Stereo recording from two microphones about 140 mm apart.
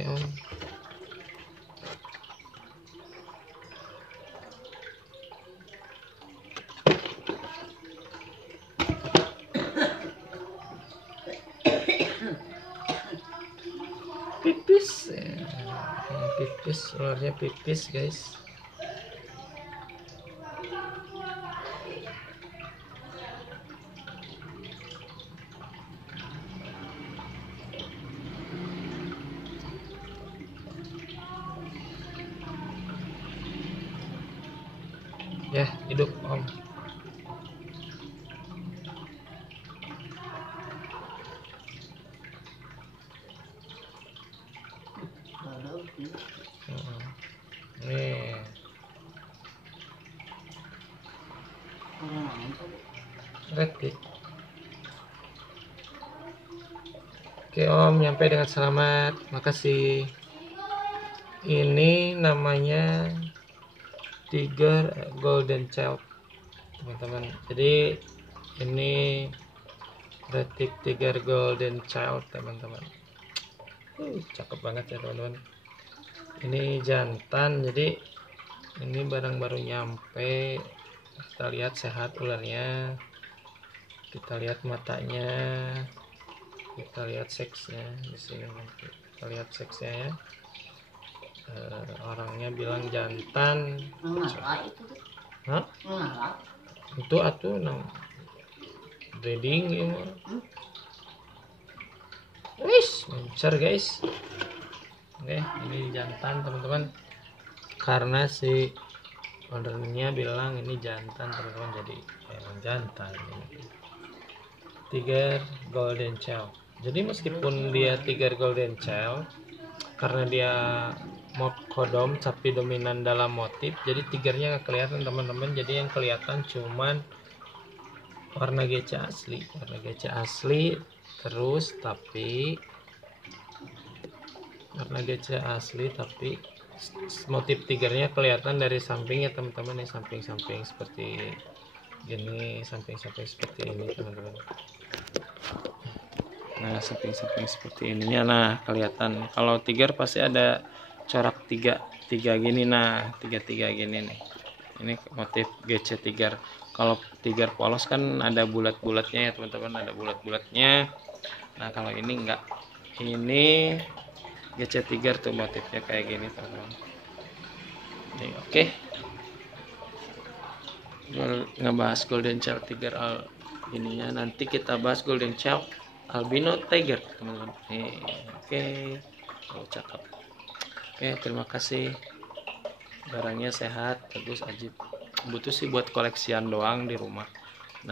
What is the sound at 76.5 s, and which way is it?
Speech, 10° left (ahead or behind).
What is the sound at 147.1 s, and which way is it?
Speech, 15° left (ahead or behind).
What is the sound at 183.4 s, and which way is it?
Speech, 20° left (ahead or behind).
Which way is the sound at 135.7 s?
5° left (ahead or behind).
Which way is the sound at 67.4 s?
5° left (ahead or behind).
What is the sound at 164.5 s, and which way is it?
Speech, 25° left (ahead or behind).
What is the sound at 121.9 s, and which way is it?
A man's voice, centre (ahead or behind).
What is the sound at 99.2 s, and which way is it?
Speech, 5° left (ahead or behind).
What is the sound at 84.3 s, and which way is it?
Speech, 10° left (ahead or behind).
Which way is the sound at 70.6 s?
5° left (ahead or behind).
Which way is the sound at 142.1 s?
5° left (ahead or behind).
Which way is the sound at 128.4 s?
5° left (ahead or behind).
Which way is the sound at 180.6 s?
25° left (ahead or behind).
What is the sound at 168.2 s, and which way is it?
Speech, 5° left (ahead or behind).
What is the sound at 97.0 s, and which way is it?
Speech, 5° left (ahead or behind).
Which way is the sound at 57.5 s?
10° left (ahead or behind).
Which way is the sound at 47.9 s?
10° left (ahead or behind).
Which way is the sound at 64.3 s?
10° left (ahead or behind).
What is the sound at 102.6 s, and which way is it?
Speech, 5° left (ahead or behind).